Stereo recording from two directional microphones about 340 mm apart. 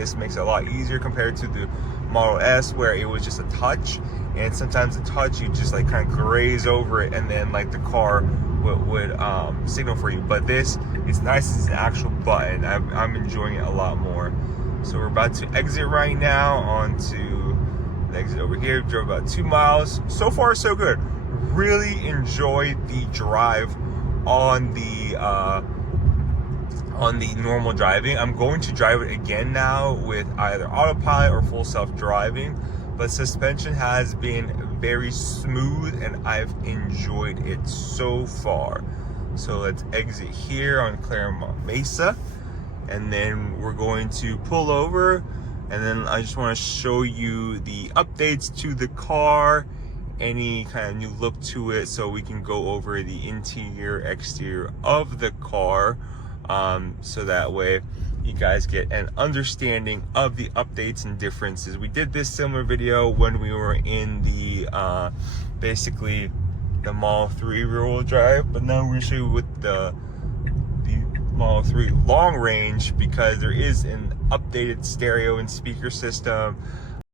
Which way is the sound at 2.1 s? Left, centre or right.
Centre.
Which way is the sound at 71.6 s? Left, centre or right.
Centre.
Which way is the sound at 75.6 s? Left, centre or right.
Centre.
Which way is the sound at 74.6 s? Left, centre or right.
Right.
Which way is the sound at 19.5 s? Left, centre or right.
Centre.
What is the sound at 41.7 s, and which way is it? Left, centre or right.
Speech, centre.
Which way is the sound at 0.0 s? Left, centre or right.
Centre.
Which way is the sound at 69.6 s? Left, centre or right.
Centre.